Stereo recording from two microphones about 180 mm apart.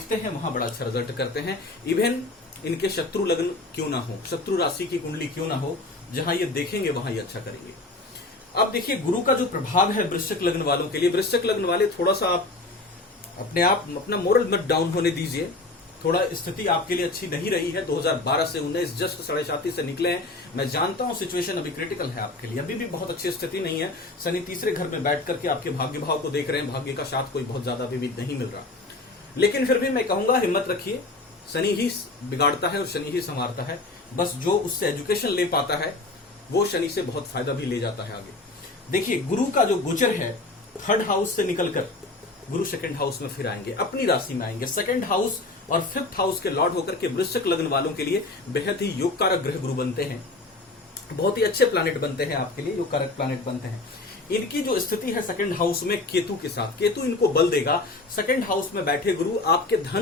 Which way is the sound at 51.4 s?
60° left (ahead or behind).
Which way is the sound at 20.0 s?
65° left (ahead or behind).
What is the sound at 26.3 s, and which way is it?
A man's voice, 65° left (ahead or behind).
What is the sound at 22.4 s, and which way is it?
A man's voice, 55° left (ahead or behind).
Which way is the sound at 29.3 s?
60° left (ahead or behind).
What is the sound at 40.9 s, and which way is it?
Speech, 45° left (ahead or behind).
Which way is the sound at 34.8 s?
60° left (ahead or behind).